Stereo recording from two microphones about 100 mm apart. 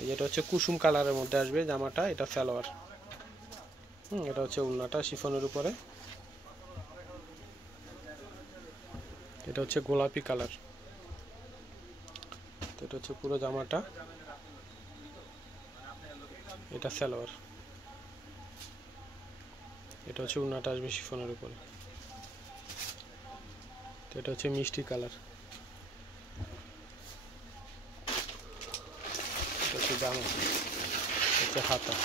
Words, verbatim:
এটা হচ্ছে কুসুম কালারের মধ্যে আসবে জামাটা, এটা সালোয়ার। হুম এটা হচ্ছে উন্নাটা শিফনের উপরে, এটা হচ্ছে গোলাপি কালার। এটা হচ্ছে পুরো জামাটা, এটা সালোয়ার, এটা হচ্ছে উন্নাটা আসবে শিফনের উপরে। এটা হচ্ছে মিষ্টি কালার, এটা হচ্ছে জামা, হচ্ছে হাতা।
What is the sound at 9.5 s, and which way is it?
Speech, 15° left (ahead or behind).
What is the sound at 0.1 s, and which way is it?
Speech, centre (ahead or behind).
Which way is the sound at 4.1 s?
Centre (ahead or behind).